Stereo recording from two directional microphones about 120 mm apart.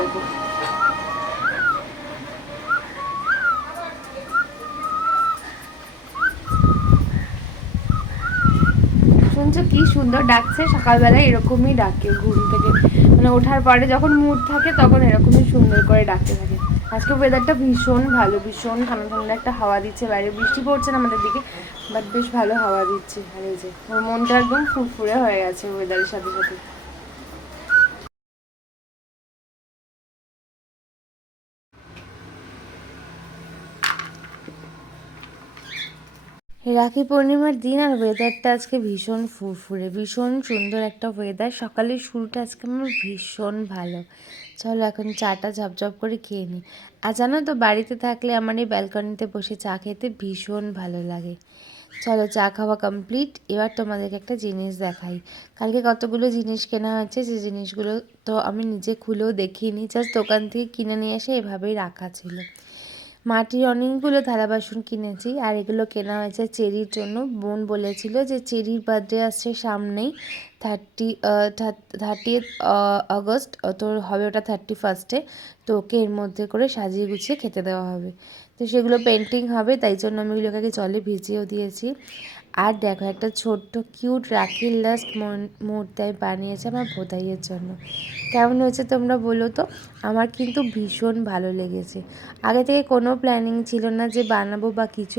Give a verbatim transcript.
শুনছো কি সুন্দর ডাকছে, সকালবেলায় এরকমই ডাকে ঘুম থেকে, মানে ওঠার পরে যখন মুড থাকে তখন এরকমই সুন্দর করে ডাকতে থাকে। আজকে ওয়েদারটা ভীষণ ভালো, ভীষণ ঠান্ডা ঠান্ডা একটা হাওয়া দিচ্ছে, বাইরে বৃষ্টি পড়ছে না আমাদের দিকে, বাট বেশ ভালো হাওয়া দিচ্ছে। আর এই যে ওর মনটা একদম ফুরফুরে হয়ে গেছে ওয়েদারের সাথে সাথে। রাখি পূর্ণিমার দিন আর ওয়েদারটা আজকে ভীষণ ফুরফুরে, ভীষণ সুন্দর একটা ওয়েদার। সকালের শুরুটা আজকে আমার ভীষণ ভালো। চলো এখন চাটা ঝপঝপ করে খেয়ে নিই। আর জানো তো বাড়িতে থাকলে আমার এই ব্যালকনিতে বসে চা খেতে ভীষণ ভালো লাগে। চলো চা খাওয়া কমপ্লিট। এবার তোমাদেরকে একটা জিনিস দেখাই। কালকে কতগুলো জিনিস কেনা হয়েছে, যে জিনিসগুলো তো আমি নিজে খুলেও দেখিনি, জাস্ট দোকান থেকে কিনে নিয়ে এসে এভাবেই রাখা ছিল। মাটির অনেকগুলো থালা বাসন কিনেছি, আর এগুলো কেনা হয়েছে চেরির জন্য। বোন বলেছিল যে চেরির বার্থডে আসছে সামনেই, থার্টি থার্টিয়েথ আগস্ট, তো হবে ওটা থার্টি ফার্স্টে, তো ওকে এর মধ্যে করে সাজিয়ে গুছিয়ে খেতে দেওয়া হবে। তো সেগুলো পেন্টিং হবে, তাই জন্য আমি ওগুলোকে জলে ভিজিয়েও দিয়েছি। আর দেখো একটা ছোট্ট কিউট রাখির লাস্ট মুহূর্তে বানিয়েছে আমার ভোদাইয়ের জন্য। কেমন হয়েছে তোমরা বলো তো? আমার কিন্তু ভীষণ ভালো লেগেছে। আগে থেকে কোনো প্ল্যানিং ছিল না যে বানাবো বা কিছু,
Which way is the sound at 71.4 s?
30° right (ahead or behind).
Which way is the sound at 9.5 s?
20° left (ahead or behind).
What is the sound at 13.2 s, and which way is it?
Speech, 15° left (ahead or behind).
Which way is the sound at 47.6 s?
25° right (ahead or behind).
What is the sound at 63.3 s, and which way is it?
A woman's voice, 30° right (ahead or behind).